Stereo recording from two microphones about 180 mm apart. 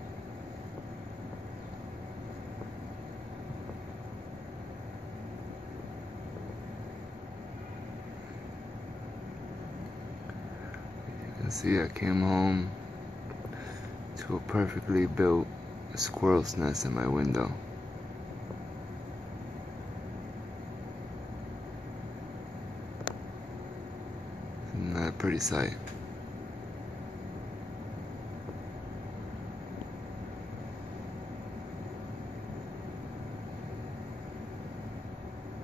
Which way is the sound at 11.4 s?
15° right (ahead or behind).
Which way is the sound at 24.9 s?
Centre (ahead or behind).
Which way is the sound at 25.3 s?
20° right (ahead or behind).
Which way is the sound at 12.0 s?
5° right (ahead or behind).